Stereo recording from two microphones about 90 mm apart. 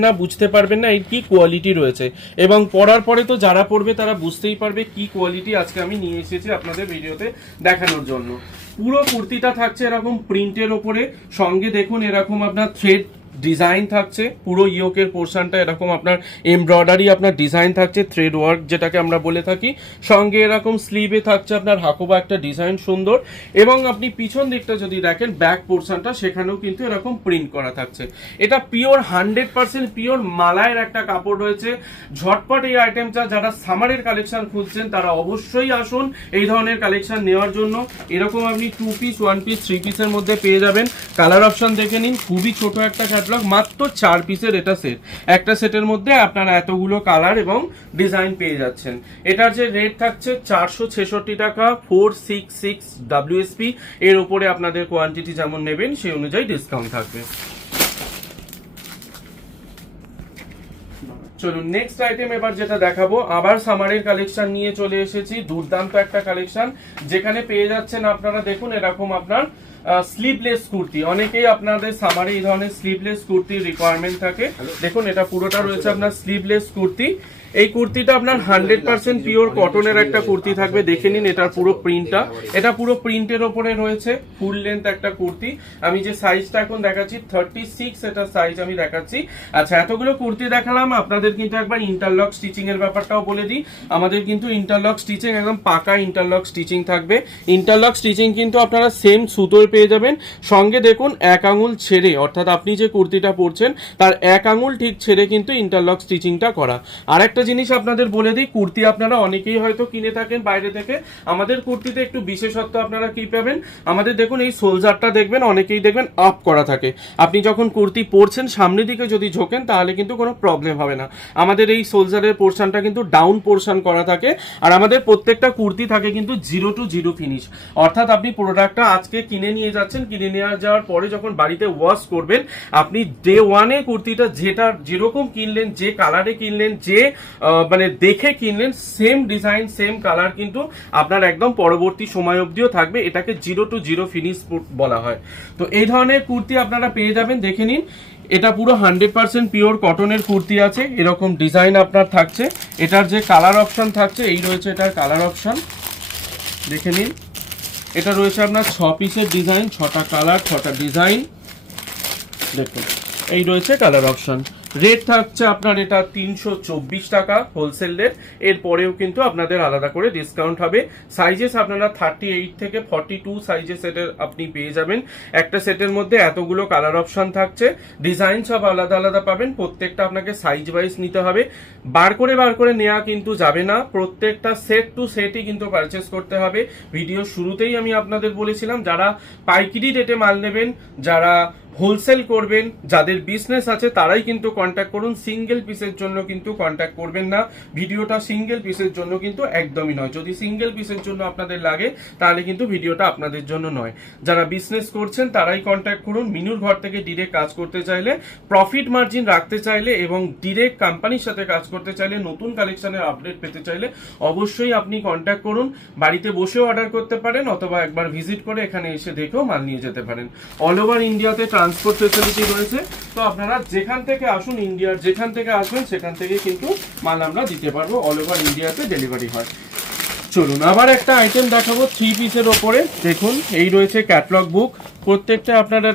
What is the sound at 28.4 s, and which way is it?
Speech, 50° left (ahead or behind).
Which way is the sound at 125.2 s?
25° left (ahead or behind).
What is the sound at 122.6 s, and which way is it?
Speech, 20° left (ahead or behind).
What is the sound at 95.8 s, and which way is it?
Speech, 40° left (ahead or behind).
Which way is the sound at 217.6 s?
15° left (ahead or behind).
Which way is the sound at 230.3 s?
40° left (ahead or behind).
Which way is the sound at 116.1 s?
40° left (ahead or behind).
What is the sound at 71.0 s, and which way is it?
Speech, 30° left (ahead or behind).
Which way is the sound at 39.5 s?
65° left (ahead or behind).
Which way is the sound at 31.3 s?
25° left (ahead or behind).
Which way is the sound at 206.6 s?
20° left (ahead or behind).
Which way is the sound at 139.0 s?
40° left (ahead or behind).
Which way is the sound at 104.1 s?
55° left (ahead or behind).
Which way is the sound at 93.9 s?
50° left (ahead or behind).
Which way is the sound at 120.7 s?
25° left (ahead or behind).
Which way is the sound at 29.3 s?
25° left (ahead or behind).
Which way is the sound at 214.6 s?
25° left (ahead or behind).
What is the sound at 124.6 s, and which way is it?
Speech, 45° left (ahead or behind).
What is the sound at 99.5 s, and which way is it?
Speech, 45° left (ahead or behind).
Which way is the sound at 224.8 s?
10° left (ahead or behind).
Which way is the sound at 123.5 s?
70° left (ahead or behind).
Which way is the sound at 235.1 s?
90° left.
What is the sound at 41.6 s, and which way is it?
Speech, 80° left.